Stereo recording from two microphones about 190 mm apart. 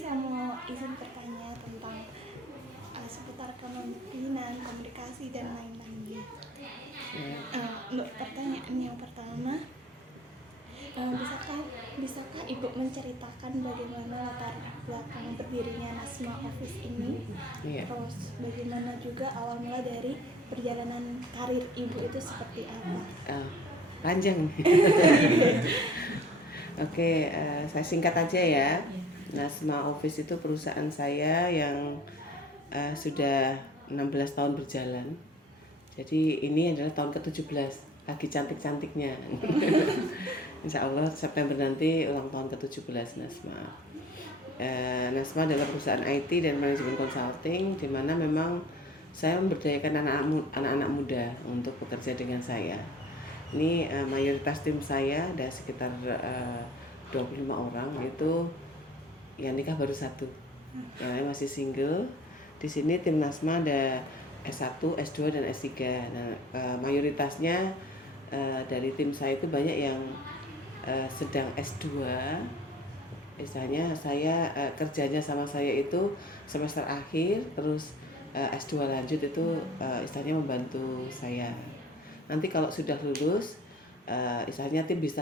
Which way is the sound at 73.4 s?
50° left (ahead or behind).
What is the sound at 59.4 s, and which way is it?
Speech, 50° left (ahead or behind).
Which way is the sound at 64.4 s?
50° left (ahead or behind).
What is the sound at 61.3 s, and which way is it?
Speech, 50° left (ahead or behind).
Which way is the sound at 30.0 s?
60° left (ahead or behind).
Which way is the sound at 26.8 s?
55° left (ahead or behind).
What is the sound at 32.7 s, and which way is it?
Speech, 50° left (ahead or behind).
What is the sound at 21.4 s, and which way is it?
A woman's voice, 25° right (ahead or behind).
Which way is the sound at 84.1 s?
50° left (ahead or behind).